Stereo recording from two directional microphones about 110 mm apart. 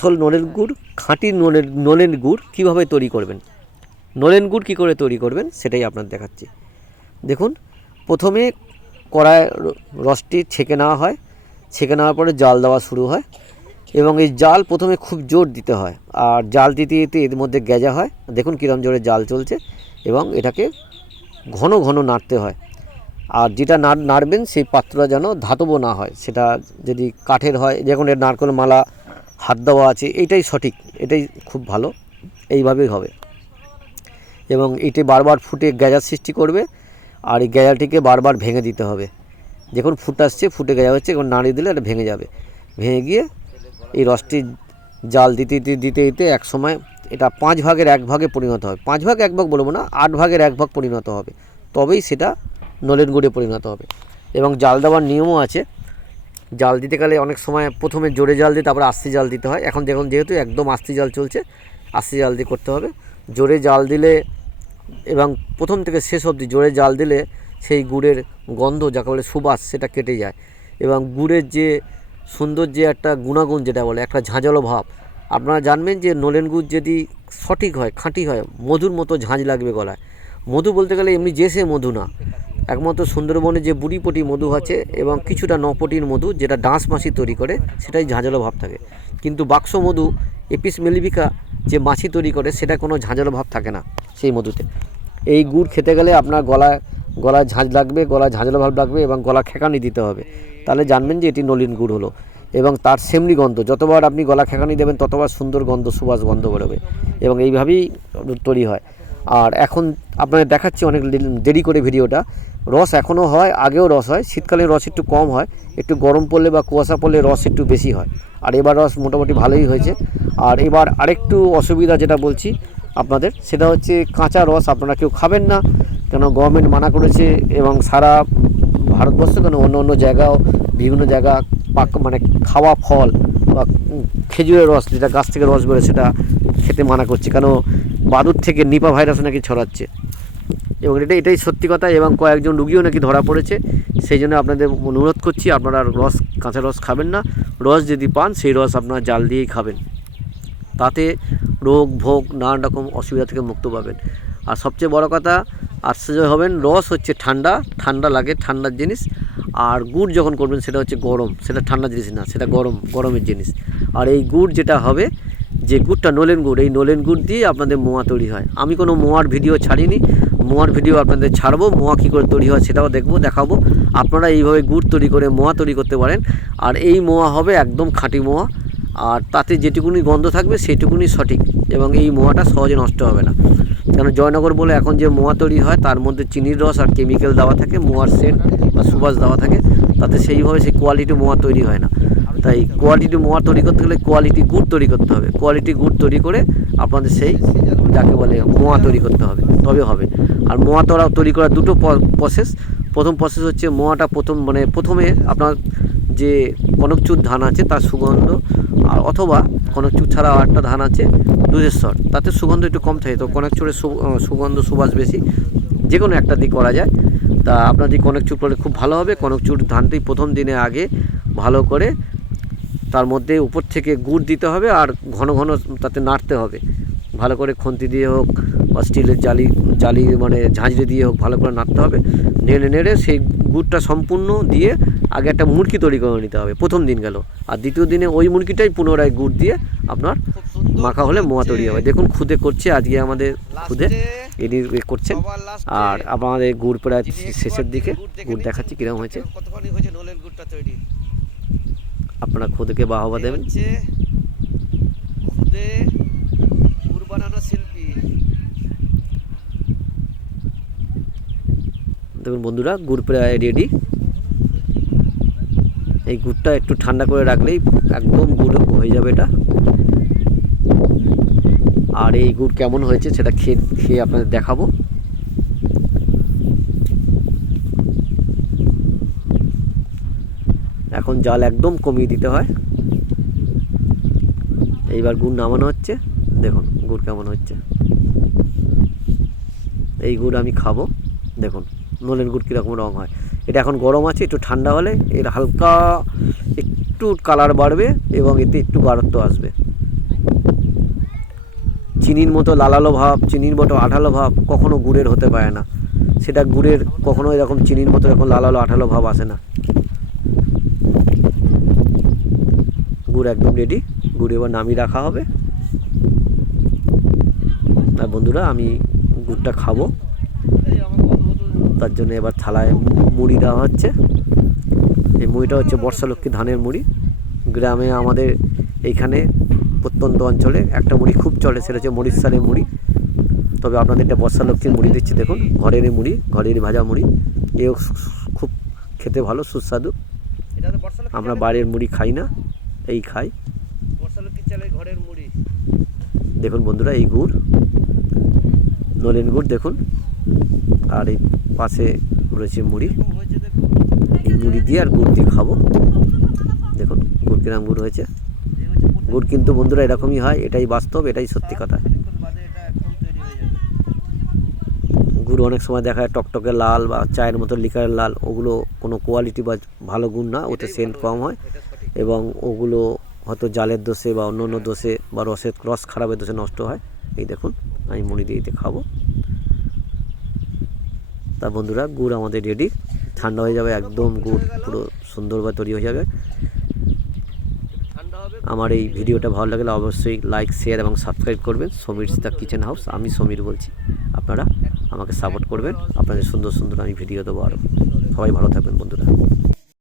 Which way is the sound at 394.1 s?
20° left (ahead or behind).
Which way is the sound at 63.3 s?
40° left (ahead or behind).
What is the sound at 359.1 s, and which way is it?
Speech, 20° left (ahead or behind).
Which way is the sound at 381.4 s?
25° left (ahead or behind).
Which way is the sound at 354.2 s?
25° left (ahead or behind).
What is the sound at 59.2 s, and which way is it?
Speech, 45° left (ahead or behind).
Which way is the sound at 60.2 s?
20° left (ahead or behind).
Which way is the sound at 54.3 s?
20° left (ahead or behind).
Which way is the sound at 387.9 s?
15° left (ahead or behind).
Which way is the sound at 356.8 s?
20° left (ahead or behind).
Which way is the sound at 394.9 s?
15° left (ahead or behind).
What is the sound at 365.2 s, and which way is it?
Speech, 25° left (ahead or behind).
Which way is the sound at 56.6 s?
15° left (ahead or behind).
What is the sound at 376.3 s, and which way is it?
Speech, 25° left (ahead or behind).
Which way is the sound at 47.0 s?
25° left (ahead or behind).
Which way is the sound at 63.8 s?
20° left (ahead or behind).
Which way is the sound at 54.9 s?
30° left (ahead or behind).